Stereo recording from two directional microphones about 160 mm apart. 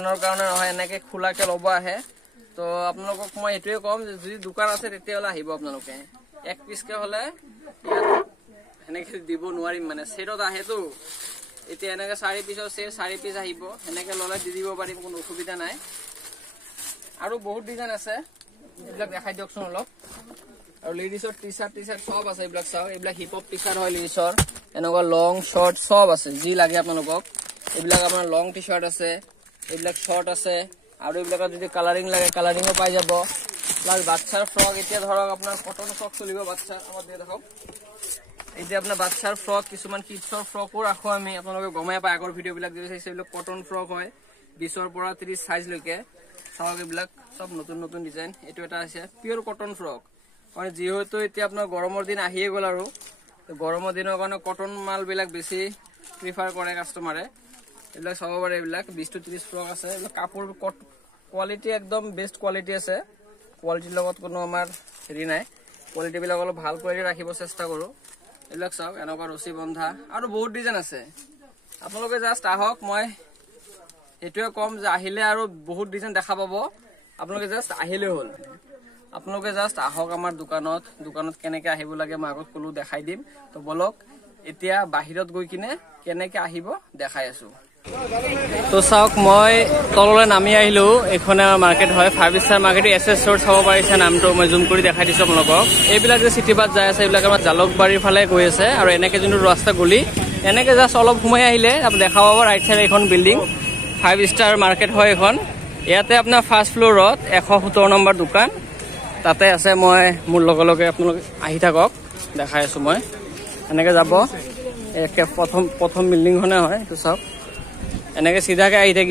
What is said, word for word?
কাৰণে নহয় এনেকে খোলাকে ল'ব আহে তো আপোনালোকক মই এটোৱে কম যে যদি দোকান আছে তেতিয়ালে আহিব আপোনালোকে এক পিসকে হলে এনেকে দিব নোৱাৰিম মানে সেটত আহে তো এতিয়া এনেকে চাৰি পিসৰ সে চাৰি পিস আহিব এনেকে ললে দি দিব পাৰিম কোনো অসুবিধা নাই আৰু বহুত ডিজাইন আছে এইবিলাক দেখাই দিয়কচোন অলপ আৰু লেডিজৰ টি-শাৰ্ট টি-শাৰ্ট সব আছে এইবিলাক চাও এইবিলাক হিপ হপ টি-শাৰ্ট হয় লেডিজৰ এনেকুৱা লং শৰ্ট সব আছে যি লাগে আপোনালোকক এইবিলাক আপোনাৰ লং টি-শাৰ্ট আছে এইবিলাক শৰ্ট আছে আৰু এইবিলাক যদি কালাৰিং লাগে কালাৰিংও পাই যাব প্লাস বাচ্চাৰ ফ্ৰক এতিয়া ধৰক আপোনাৰ কটন ফ্ৰক চলিব বাচ্চা আমাৰ দিয়ে দেখক এতিয়া আপোনাৰ বাচ্চাৰ ফ্ৰক কিছুমান কিডছৰ ফ্ৰকও ৰাখো আমি আপোনালোকে গমাই পাই আগৰ ভিডিও বিলাক দিছে সেইবিলাক কটন ফ্ৰক হয় বিশৰ পৰা ত্ৰিশ সাইজ লৈকে চাওক এইবিলাক সব নতুন নতুন ডিজাইন এটো এটা আছে পিওর কটন ফ্ৰক মানে যেহেতু এতিয়া আপোনাৰ গৰমৰ দিন আহিয়ে গল আৰু গৰমৰ দিনৰ কাৰণে কটন মাল বিলাক বেছি প্ৰিফাৰ কৰে কাস্টমাৰে এইবিলাক চাব পাৰে এইবিলাক বিশ to ত্ৰিশ ফ্ৰক আছে এইবিলাক কাপোৰ কোৱালিটি একদম বেস্ট কোৱালিটি আছে কোৱালিটিৰ লগত কোনো আমাৰ হেৰি নাই কোৱালিটি বিলাক অলপ ভাল কোৱালিটি ৰাখিব চেষ্টা কৰো এইবিলাক চাওক এনেকুৱা ৰছী বন্ধা আৰু বহুত ডিজাইন আছে আপোনালোকে জাস্ট আহক মই এটোৱে কম যে আহিলে আৰু বহুত ডিজাইন দেখা পাব আপোনালোকে জাস্ট আহিলে হল আপোনালোকে জাস্ট আহক আমাৰ দোকানত দোকানত কেনেকে আহিব লাগে মই আগত কলো দেখাই দিম তো বলক এতিয়া বাহিৰত গৈ কিনে কেনেকে আহিব দেখাই আছো তো চাওক মই তললৈ নামি আহিলো এখনে মাৰ্কেট হয় five star market SS store চাব পাৰিছে নামটো মই জুম কৰি দেখাই দিছো আপোনালোকক এইবিলাক যে চিটিবাত যায় আছে এইবিলাক আমাৰ জালুকবাৰীৰ ফালে গৈ আছে আৰু এনেকে যোনটো ৰাস্তা গলি এনেকে জাস্ট অলপ ঘুমাই আহিলে আপুনি দেখা পাব ৰাইট সাইড এখন বিল্ডিং ফাইভ ষ্টাৰ মাৰ্কেট হয় এখন ইয়াতে আপোনাৰ ফাৰ্ষ্ট ফ্লোৰত এশ সত্তৰ নম্বৰ দোকান তাতে আছে মই মোৰ লগে লগে আপোনালোক আহি থাকক দেখাই আছো মই এনেকে যাব একে প্ৰথম প্ৰথম বিল্ডিং খনে হয় তো চাওক এনেকে সিধাকে আহি থাকি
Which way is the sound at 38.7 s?
5° left (ahead or behind).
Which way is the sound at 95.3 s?
5° right (ahead or behind).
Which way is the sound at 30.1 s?
40° right (ahead or behind).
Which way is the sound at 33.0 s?
25° right (ahead or behind).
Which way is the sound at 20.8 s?
35° right (ahead or behind).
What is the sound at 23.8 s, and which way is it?
Speech, 30° right (ahead or behind).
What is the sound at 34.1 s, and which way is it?
Speech, 15° right (ahead or behind).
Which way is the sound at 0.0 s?
Centre (ahead or behind).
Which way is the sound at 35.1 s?
10° right (ahead or behind).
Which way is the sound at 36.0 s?
20° left (ahead or behind).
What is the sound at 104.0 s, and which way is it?
A man's voice, 5° right (ahead or behind).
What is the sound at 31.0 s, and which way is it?
Speech, 15° right (ahead or behind).